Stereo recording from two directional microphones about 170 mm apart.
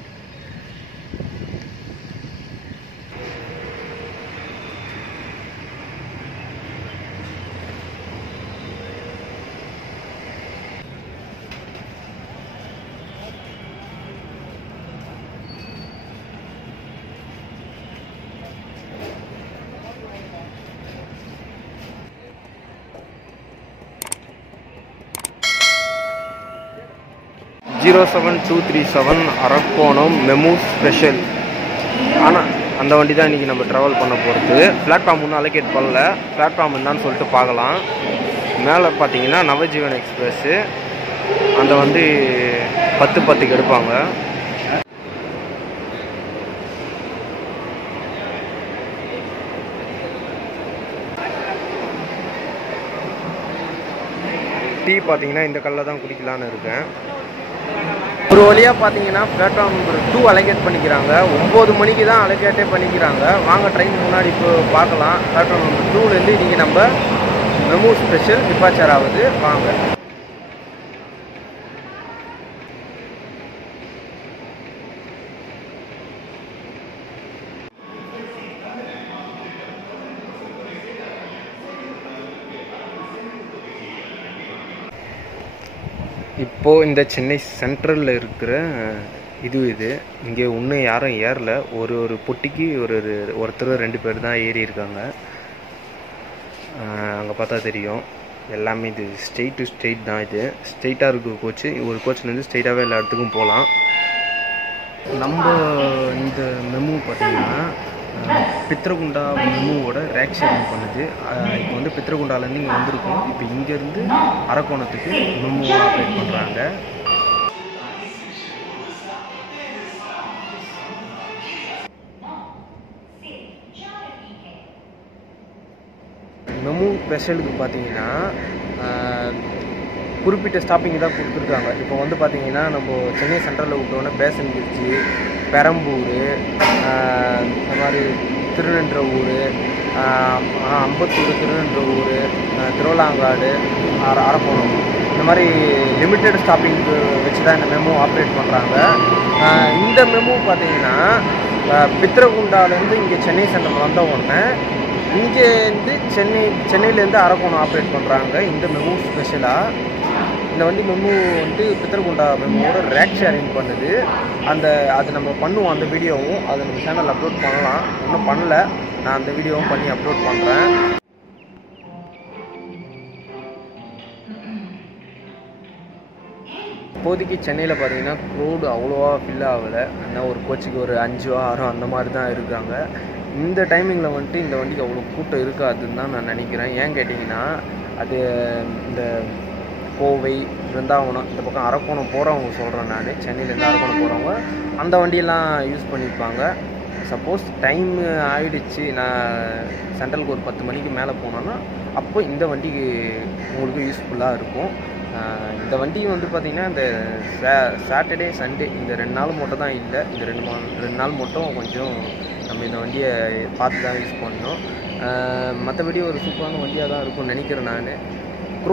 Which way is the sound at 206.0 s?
15° left (ahead or behind).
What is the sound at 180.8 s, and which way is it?
Speech, 15° left (ahead or behind).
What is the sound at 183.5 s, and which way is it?
Speech, 15° left (ahead or behind).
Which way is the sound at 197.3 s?
15° left (ahead or behind).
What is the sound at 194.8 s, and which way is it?
Speech, 15° left (ahead or behind).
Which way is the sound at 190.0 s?
25° left (ahead or behind).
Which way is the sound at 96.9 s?
10° left (ahead or behind).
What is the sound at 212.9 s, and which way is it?
Speech, 20° left (ahead or behind).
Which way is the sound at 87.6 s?
10° left (ahead or behind).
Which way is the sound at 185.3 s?
20° left (ahead or behind).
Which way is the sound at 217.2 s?
20° left (ahead or behind).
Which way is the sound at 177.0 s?
10° left (ahead or behind).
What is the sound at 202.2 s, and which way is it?
Speech, 15° left (ahead or behind).